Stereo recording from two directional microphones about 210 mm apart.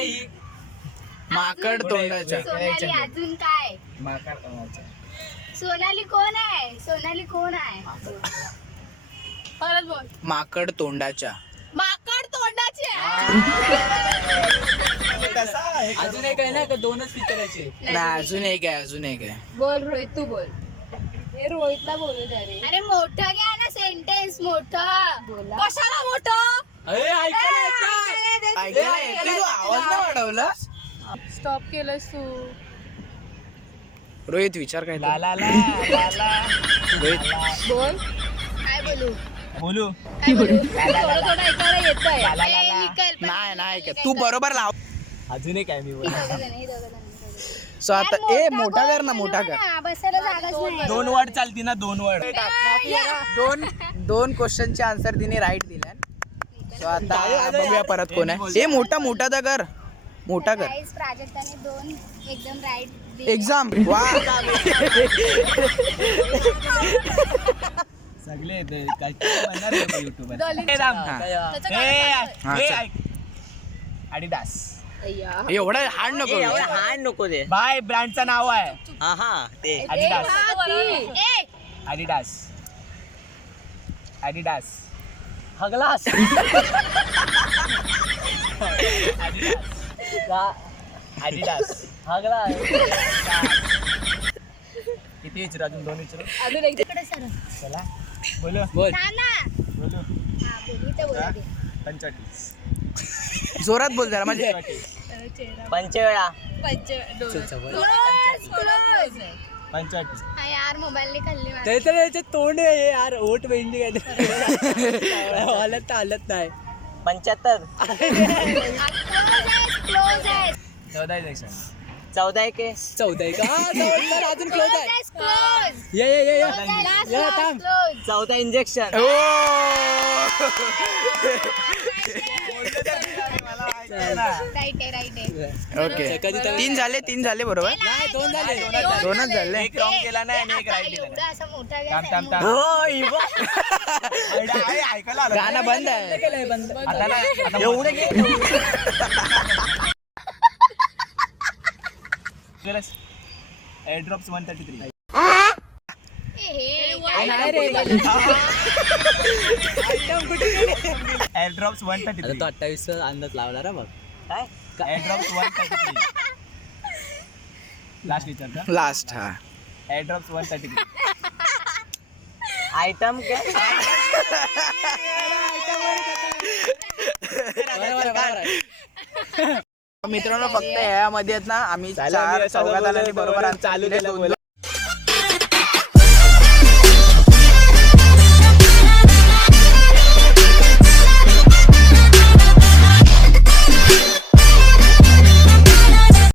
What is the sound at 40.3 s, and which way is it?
Speech, centre (ahead or behind).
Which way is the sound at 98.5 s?
50° left (ahead or behind).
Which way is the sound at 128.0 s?
10° right (ahead or behind).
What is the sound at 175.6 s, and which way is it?
Run, 30° left (ahead or behind).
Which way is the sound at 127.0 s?
40° left (ahead or behind).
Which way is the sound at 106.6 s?
40° left (ahead or behind).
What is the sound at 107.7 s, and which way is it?
Speech, 65° left (ahead or behind).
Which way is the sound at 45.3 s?
25° left (ahead or behind).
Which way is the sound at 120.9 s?
35° left (ahead or behind).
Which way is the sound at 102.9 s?
50° left (ahead or behind).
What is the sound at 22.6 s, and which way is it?
Child singing, 60° left (ahead or behind).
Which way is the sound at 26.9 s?
55° left (ahead or behind).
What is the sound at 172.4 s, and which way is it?
Dog, 55° left (ahead or behind).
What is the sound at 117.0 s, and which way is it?
A man's voice, 10° right (ahead or behind).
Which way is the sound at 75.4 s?
5° left (ahead or behind).